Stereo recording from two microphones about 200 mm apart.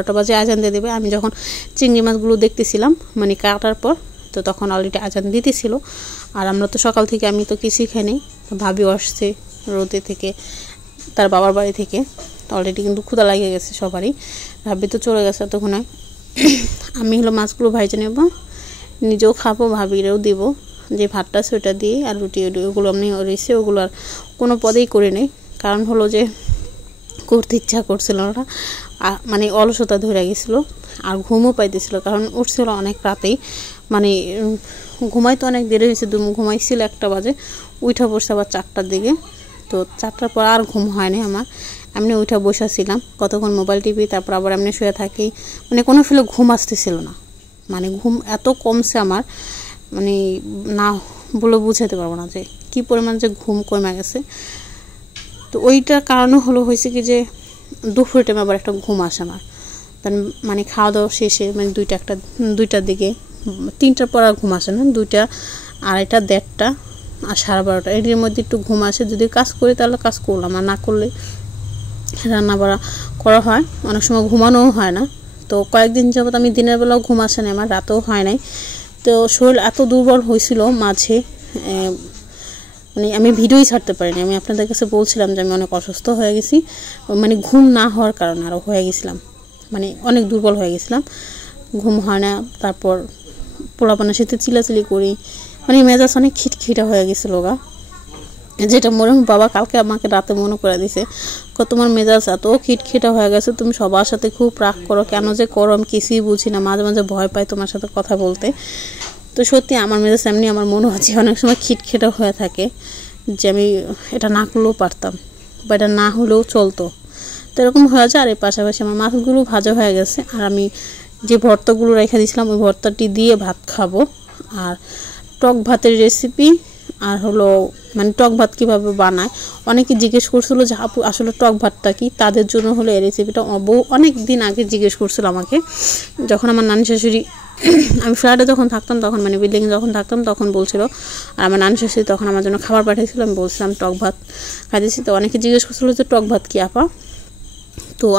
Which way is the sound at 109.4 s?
5° left (ahead or behind).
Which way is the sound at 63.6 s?
15° left (ahead or behind).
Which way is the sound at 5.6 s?
5° left (ahead or behind).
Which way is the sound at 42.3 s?
10° left (ahead or behind).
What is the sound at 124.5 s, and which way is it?
A woman's voice, 10° left (ahead or behind).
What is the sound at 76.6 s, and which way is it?
A woman's voice, 10° left (ahead or behind).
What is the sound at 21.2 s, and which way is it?
A woman's voice, 5° left (ahead or behind).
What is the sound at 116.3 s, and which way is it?
Speech, 25° left (ahead or behind).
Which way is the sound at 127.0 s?
10° left (ahead or behind).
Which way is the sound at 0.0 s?
5° left (ahead or behind).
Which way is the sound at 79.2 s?
10° left (ahead or behind).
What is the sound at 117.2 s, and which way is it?
A woman's voice, 5° left (ahead or behind).